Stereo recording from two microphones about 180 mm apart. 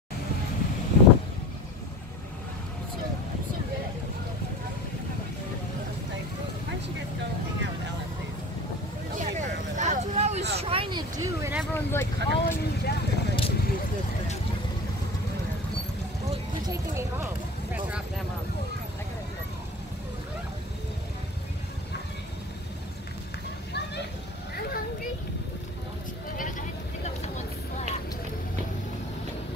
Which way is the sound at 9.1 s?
45° right (ahead or behind).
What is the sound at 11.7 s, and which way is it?
Vehicle, 15° left (ahead or behind).